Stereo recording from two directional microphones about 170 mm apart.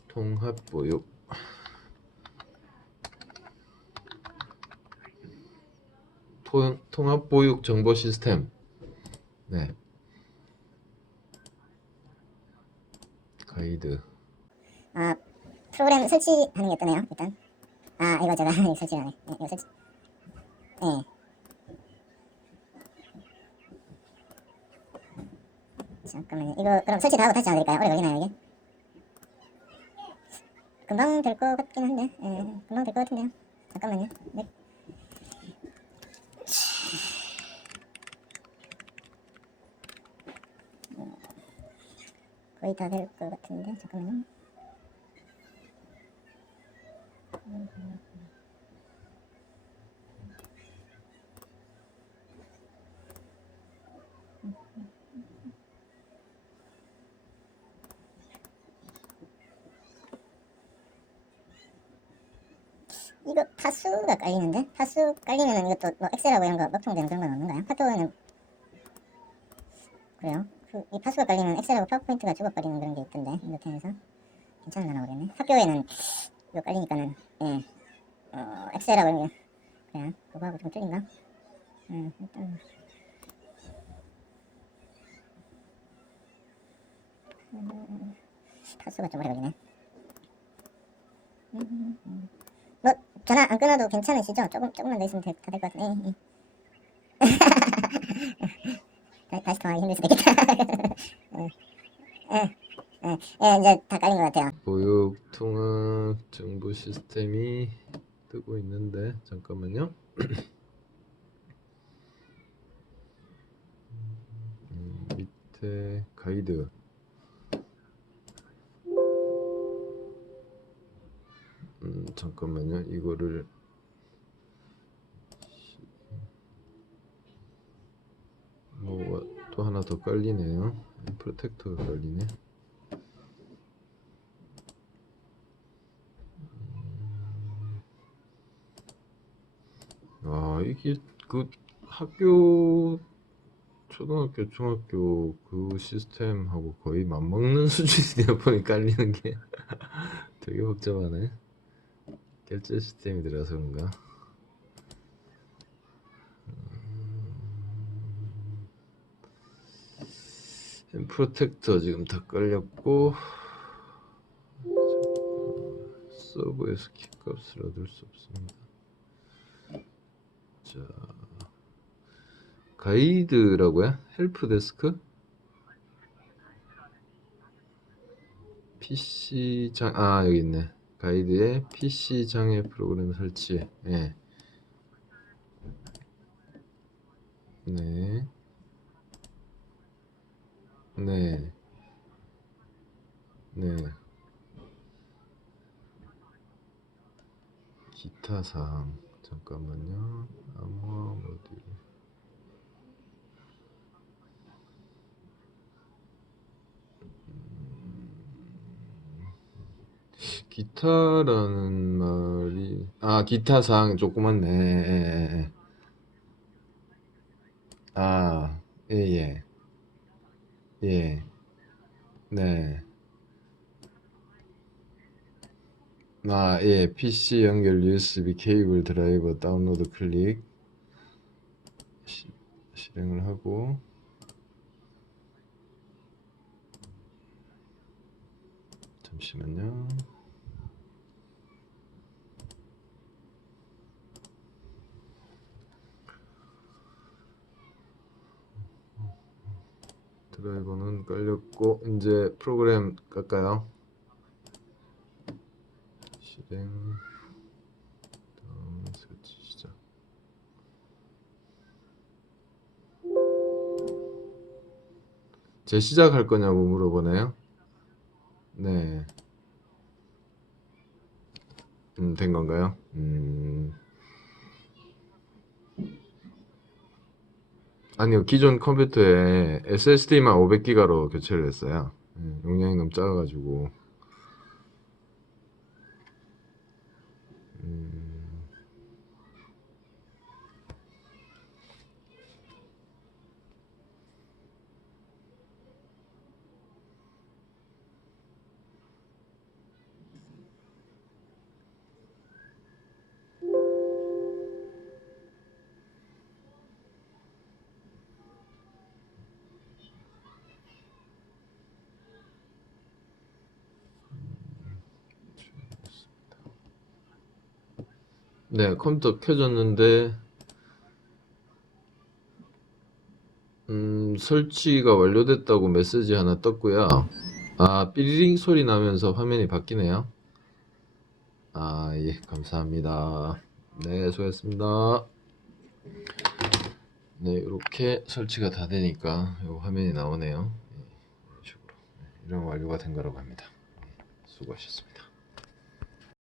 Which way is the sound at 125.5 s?
20° right (ahead or behind).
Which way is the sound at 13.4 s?
25° right (ahead or behind).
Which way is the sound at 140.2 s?
20° right (ahead or behind).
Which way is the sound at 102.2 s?
10° right (ahead or behind).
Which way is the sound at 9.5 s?
25° right (ahead or behind).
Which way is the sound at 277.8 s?
10° right (ahead or behind).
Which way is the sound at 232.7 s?
40° right (ahead or behind).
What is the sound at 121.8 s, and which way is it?
Speech, 20° right (ahead or behind).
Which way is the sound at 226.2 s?
40° right (ahead or behind).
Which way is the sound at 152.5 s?
15° right (ahead or behind).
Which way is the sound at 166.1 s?
20° right (ahead or behind).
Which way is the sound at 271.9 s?
15° right (ahead or behind).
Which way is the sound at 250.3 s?
20° right (ahead or behind).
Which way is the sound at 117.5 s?
60° left (ahead or behind).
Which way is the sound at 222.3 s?
40° right (ahead or behind).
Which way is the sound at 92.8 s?
10° right (ahead or behind).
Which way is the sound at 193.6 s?
25° right (ahead or behind).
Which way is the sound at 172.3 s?
20° right (ahead or behind).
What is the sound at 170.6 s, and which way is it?
Speech, 15° right (ahead or behind).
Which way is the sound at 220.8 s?
40° right (ahead or behind).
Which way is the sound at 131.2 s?
20° right (ahead or behind).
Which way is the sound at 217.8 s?
40° right (ahead or behind).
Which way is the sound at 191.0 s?
25° right (ahead or behind).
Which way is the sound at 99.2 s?
10° right (ahead or behind).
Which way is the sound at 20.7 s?
15° right (ahead or behind).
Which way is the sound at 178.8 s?
20° right (ahead or behind).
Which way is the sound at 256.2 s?
20° right (ahead or behind).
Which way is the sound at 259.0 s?
20° right (ahead or behind).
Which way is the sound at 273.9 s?
10° right (ahead or behind).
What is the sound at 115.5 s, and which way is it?
Speech, 20° right (ahead or behind).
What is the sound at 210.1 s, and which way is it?
Mantra, 25° right (ahead or behind).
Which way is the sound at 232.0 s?
40° right (ahead or behind).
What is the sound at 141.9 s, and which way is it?
Speech, 20° right (ahead or behind).